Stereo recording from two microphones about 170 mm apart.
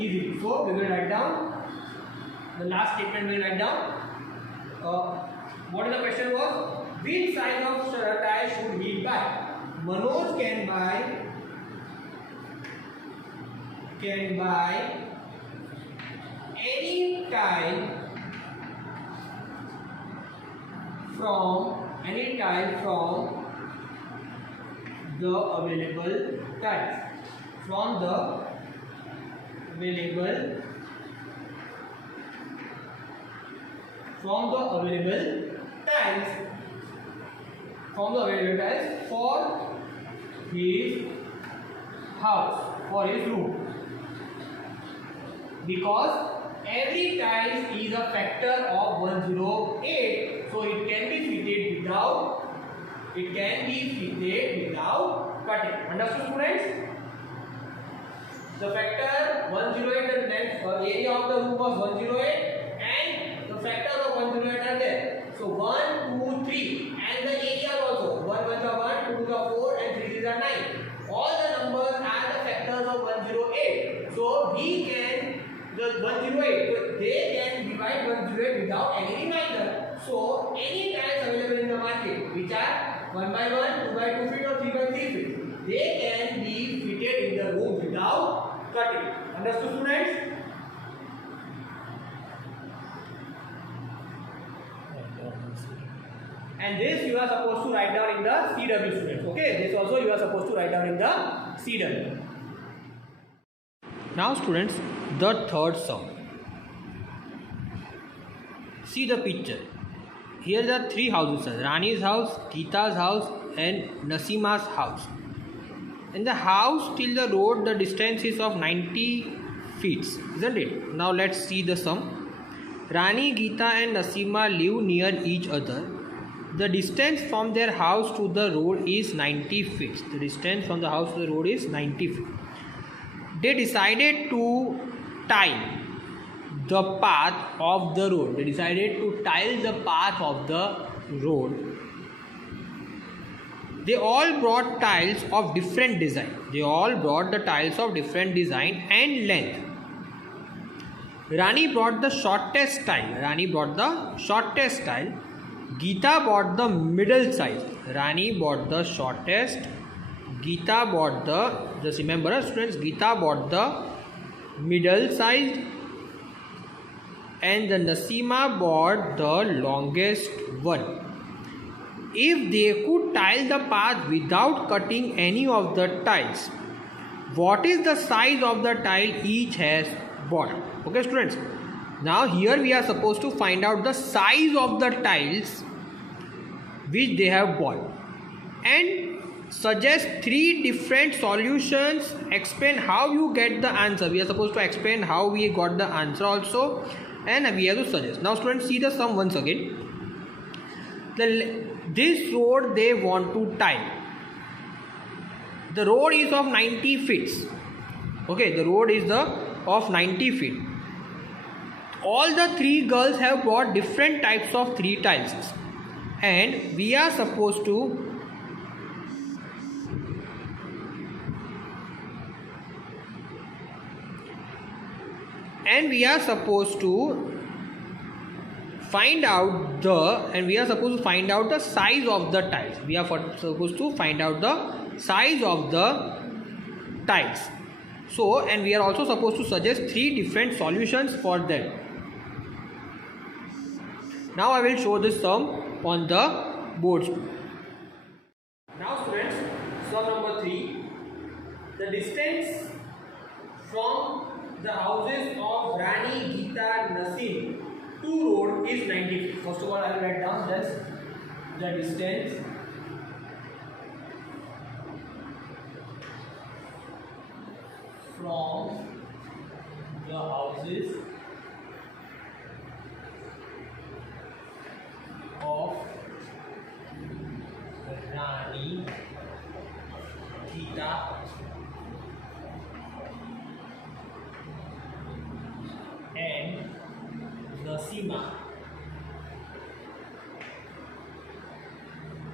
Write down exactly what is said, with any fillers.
Easy. So we will write down the last statement. We will write down. Uh, what is the question was? Which size of tie should he buy? Manoj can buy can buy any tie from any tie from the available ties from the available from the available ties from the available ties for his house, for his room, because every tie is a factor of one hundred eight, so it can be fitted without it can be fitted without cutting. Understood, students? The factor one hundred eight, the length uh, area of the room was one hundred eight, and the factors of one hundred eight are there. So one, two, three, and the area also one ones are one, two to the four, and three is a nine. All the numbers are the factors of one hundred eight. So we can the one hundred eight. So they can divide one hundred eight without any reminder. So any ties available in the market which are one by one, two by two feet, or three by three feet, they can be fitted in the room without cutting. Understood, students? And this you are supposed to write down in the C W, students. Okay, this also you are supposed to write down in the C W. Now, students, the third sum. See the picture. Here are three houses: Rani's house, Geeta's house, and Nasima's house. In the house till the road, the distance is of ninety feet, isn't it? Now let's see the sum. Rani, Geeta, and Nasima live near each other. The distance from their house to the road is ninety feet. The distance from the house to the road is ninety feet. They decided to tile the path of the road. They decided to tile the path of the road. They all brought tiles of different design. They all brought the tiles of different design and length. Rani brought the shortest tile. Rani brought the shortest tile. Geeta bought the middle size. Rani bought the shortest. Geeta bought the, just remember students, Geeta bought the middle size, and the Nasima bought the longest one. If they could tile the path without cutting any of the tiles, what is the size of the tile each has bought? Okay, students. Now here we are supposed to find out the size of the tiles which they have bought and suggest three different solutions. Explain how you get the answer. We are supposed to explain how we got the answer also, and we have to suggest. Now students, see the sum once again. The, this road they want to tile. The road is of ninety feet. Okay, the road is the of ninety feet. All the three girls have bought different types of three tiles, and we are supposed to and we are supposed to find out the and we are supposed to find out the size of the tiles. We are supposed to find out the size of the tiles. So, and we are also supposed to suggest three different solutions for them. Now I will show this sum on the board. Now students, sum number three. The distance from the houses of Rani, Geeta, Nasim to road is ninety feet. First of all, I will write down just the distance from the houses of Rani, Geeta, and Nasima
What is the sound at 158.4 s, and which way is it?
A woman's voice, 10° right (ahead or behind).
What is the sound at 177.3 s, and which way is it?
A woman's voice, 5° right (ahead or behind).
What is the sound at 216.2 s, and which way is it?
Speech, 5° right (ahead or behind).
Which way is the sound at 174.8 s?
45° left (ahead or behind).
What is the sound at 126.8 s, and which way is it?
A man's voice, 5° right (ahead or behind).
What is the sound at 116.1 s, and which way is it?
A man's voice, 5° right (ahead or behind).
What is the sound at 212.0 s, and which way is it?
Speech, 10° right (ahead or behind).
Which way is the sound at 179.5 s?
10° right (ahead or behind).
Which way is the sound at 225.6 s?
Centre (ahead or behind).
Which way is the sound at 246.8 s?
15° left (ahead or behind).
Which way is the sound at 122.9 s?
10° right (ahead or behind).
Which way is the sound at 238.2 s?
5° right (ahead or behind).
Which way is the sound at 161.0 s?
10° right (ahead or behind).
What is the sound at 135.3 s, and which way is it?
A man's voice, centre (ahead or behind).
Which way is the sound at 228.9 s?
5° right (ahead or behind).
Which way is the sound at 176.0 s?
5° right (ahead or behind).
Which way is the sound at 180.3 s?
5° right (ahead or behind).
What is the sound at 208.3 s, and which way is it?
Speech, 10° right (ahead or behind).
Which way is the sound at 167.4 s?
10° right (ahead or behind).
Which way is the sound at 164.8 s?
10° right (ahead or behind).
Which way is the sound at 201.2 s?
10° right (ahead or behind).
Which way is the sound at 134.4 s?
20° left (ahead or behind).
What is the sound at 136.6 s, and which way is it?
A man's voice, 5° right (ahead or behind).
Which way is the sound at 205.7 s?
10° right (ahead or behind).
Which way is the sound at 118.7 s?
50° left (ahead or behind).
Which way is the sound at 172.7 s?
10° right (ahead or behind).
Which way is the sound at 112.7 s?
5° right (ahead or behind).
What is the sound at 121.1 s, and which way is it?
A man's voice, centre (ahead or behind).